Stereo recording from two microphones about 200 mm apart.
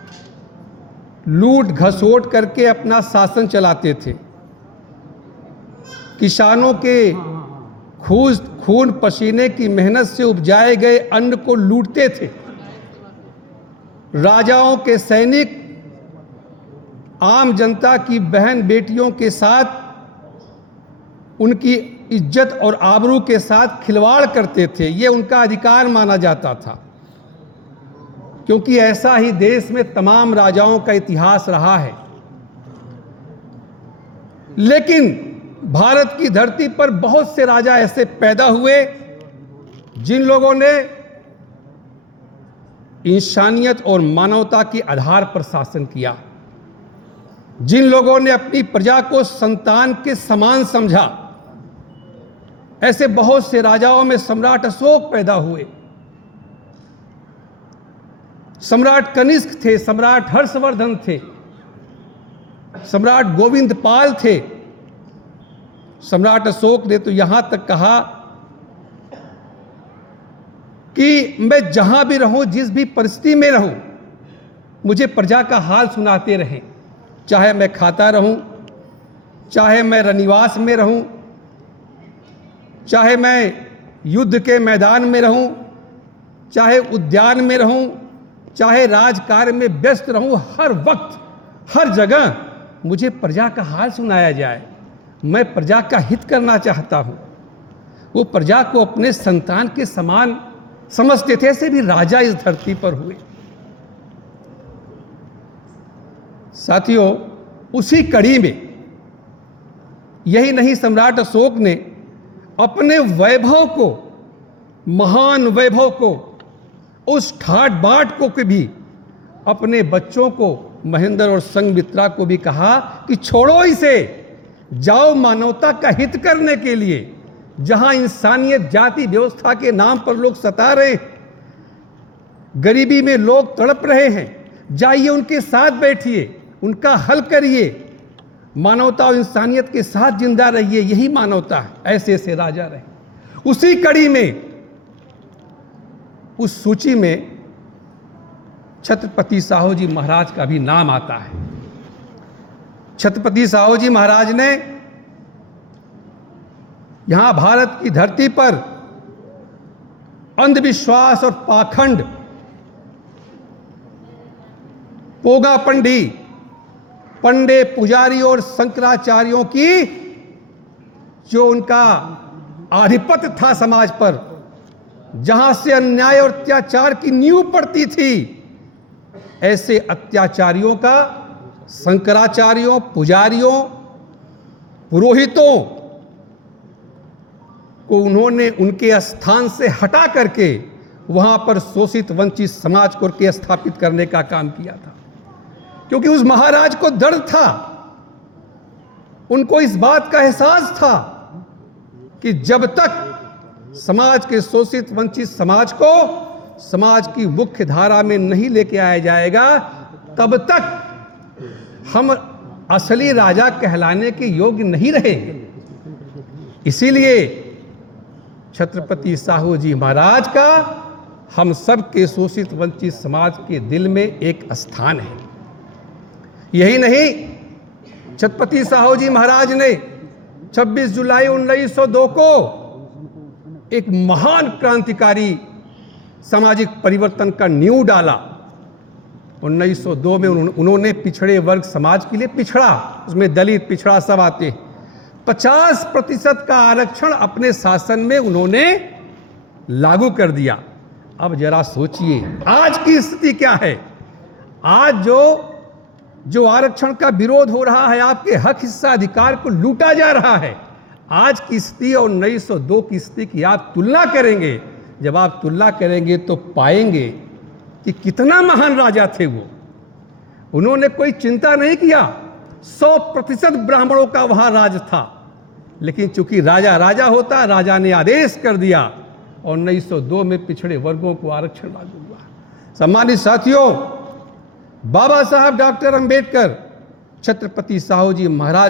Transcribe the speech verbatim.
लूट घसोट करके अपना शासन चलाते थे। किसानों के खून खून पसीने की मेहनत से उपजाए गए अन्न को लूटते थे। राजाओं के सैनिक आम जनता की बहन बेटियों के साथ उनकी इज्जत और आबरू के साथ खिलवाड़ करते थे। ये उनका अधिकार माना जाता था, क्योंकि ऐसा ही देश में तमाम राजाओं का इतिहास रहा है। लेकिन भारत की धरती पर बहुत से राजा ऐसे पैदा हुए जिन लोगों ने इंसानियत और मानवता के आधार पर शासन किया, जिन लोगों ने अपनी प्रजा को संतान के समान समझा। ऐसे बहुत से राजाओं में सम्राट अशोक पैदा हुए, सम्राट कनिष्क थे, सम्राट हर्षवर्धन थे, सम्राट गोविंद पाल थे। सम्राट अशोक ने तो यहां तक कहा कि मैं जहां भी रहूं, जिस भी परिस्थिति में रहूं, मुझे प्रजा का हाल सुनाते रहें। चाहे मैं खाता रहूं, चाहे मैं रनिवास में रहूं, चाहे मैं युद्ध के मैदान में रहूं, चाहे उद्यान में रहूं, चाहे राजकार्य में व्यस्त रहूं, हर वक्त हर जगह मुझे प्रजा का हाल सुनाया जाए। मैं प्रजा का हित करना चाहता हूं। वो प्रजा को अपने संतान के समान समझते थे। ऐसे भी राजा इस धरती पर हुए। साथियों, उसी कड़ी में यही नहीं, सम्राट अशोक ने अपने वैभव को, महान वैभव को, उस ठाट बाट को भी अपने बच्चों को, महेंद्र और संघमित्रा को भी कहा कि छोड़ो इसे, जाओ मानवता का हित करने के लिए। जहां इंसानियत जाति व्यवस्था के नाम पर लोग सता रहे हैं, गरीबी में लोग तड़प रहे हैं, जाइए उनके साथ बैठिए, उनका हल करिए, मानवता और इंसानियत के साथ जिंदा रहिए। यही मानवता है। ऐसे ऐसे राजा रहे। उसी कड़ी में, उस सूची में छत्रपति साहू जी महाराज का भी नाम आता है। छत्रपति साहू जी महाराज ने यहां भारत की धरती पर अंधविश्वास और पाखंड, पोगापंडी, पंडे पुजारी और शंकराचार्यों की जो उनका आधिपत्य था समाज पर, जहां से अन्याय और अत्याचार की नींव पड़ती थी, ऐसे अत्याचारियों का, शंकराचार्यों, पुजारियों, पुरोहितों को उन्होंने उनके स्थान से हटा करके वहां पर शोषित वंचित समाज को के स्थापित करने का काम किया था। क्योंकि उस महाराज को दर्द था, उनको इस बात का एहसास था कि जब तक समाज के शोषित वंचित समाज को समाज की मुख्य धारा में नहीं लेके आया जाएगा, तब तक हम असली राजा कहलाने के योग्य नहीं रहेंगे। इसीलिए छत्रपति साहू जी महाराज का हम सब के शोषित वंचित समाज के दिल में एक स्थान है। यही नहीं, छत्रपति साहू जी महाराज ने छब्बीस जुलाई उन्नीस सौ दो को एक महान क्रांतिकारी सामाजिक परिवर्तन का नींव डाला। उन्नीस सौ दो में उन्होंने पिछड़े वर्ग समाज के लिए, पिछड़ा, उसमें दलित पिछड़ा सब आते, पचास प्रतिशत का आरक्षण अपने शासन में उन्होंने लागू कर दिया। अब जरा सोचिए आज की स्थिति क्या है। आज जो जो आरक्षण का विरोध हो रहा है, आपके हक हिस्सा अधिकार को लूटा जा रहा है। आज की स्थिति और उन्नीस सौ दो की स्थिति की आप तुलना करेंगे, जब आप तुलना करेंगे तो पाएंगे कि कितना महान राजा थे वो। उन्होंने कोई चिंता नहीं किया, सौ प्रतिशत ब्राह्मणों का वहां राज था, लेकिन चूंकि राजा राजा होता, राजा ने आदेश कर दिया और उन्नीस सौ दो में पिछड़े वर्गों को आरक्षण लागू हुआ। सम्मानित साथियों, बाबा साहब डॉक्टर अंबेडकर, छत्रपति साहू जी महाराज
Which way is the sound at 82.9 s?
65° left (ahead or behind).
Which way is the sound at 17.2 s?
65° left (ahead or behind).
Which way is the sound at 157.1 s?
70° left (ahead or behind).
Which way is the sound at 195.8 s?
65° left (ahead or behind).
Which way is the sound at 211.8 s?
70° left (ahead or behind).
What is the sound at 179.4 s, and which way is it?
A man's voice, 65° left (ahead or behind).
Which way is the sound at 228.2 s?
70° left (ahead or behind).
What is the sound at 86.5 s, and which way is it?
A man's voice, 70° left (ahead or behind).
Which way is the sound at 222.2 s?
70° left (ahead or behind).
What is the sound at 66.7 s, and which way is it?
A man's voice, 65° left (ahead or behind).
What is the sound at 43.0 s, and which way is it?
A man's voice, 70° left (ahead or behind).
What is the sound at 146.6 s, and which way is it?
A man's voice, 65° left (ahead or behind).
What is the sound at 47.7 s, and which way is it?
A man's voice, 70° left (ahead or behind).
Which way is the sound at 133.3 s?
65° left (ahead or behind).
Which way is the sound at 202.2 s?
65° left (ahead or behind).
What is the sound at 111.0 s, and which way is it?
A man's voice, 65° left (ahead or behind).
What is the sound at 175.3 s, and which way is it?
A man's voice, 65° left (ahead or behind).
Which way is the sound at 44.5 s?
70° left (ahead or behind).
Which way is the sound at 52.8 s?
70° left (ahead or behind).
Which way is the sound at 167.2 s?
65° left (ahead or behind).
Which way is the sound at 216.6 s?
65° left (ahead or behind).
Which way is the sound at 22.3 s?
65° left (ahead or behind).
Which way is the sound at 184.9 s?
65° left (ahead or behind).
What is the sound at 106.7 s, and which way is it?
A man's voice, 65° left (ahead or behind).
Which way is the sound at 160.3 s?
65° left (ahead or behind).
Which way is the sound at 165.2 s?
65° left (ahead or behind).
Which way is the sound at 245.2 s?
65° left (ahead or behind).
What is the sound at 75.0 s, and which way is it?
A man's voice, 70° left (ahead or behind).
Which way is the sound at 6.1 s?
65° left (ahead or behind).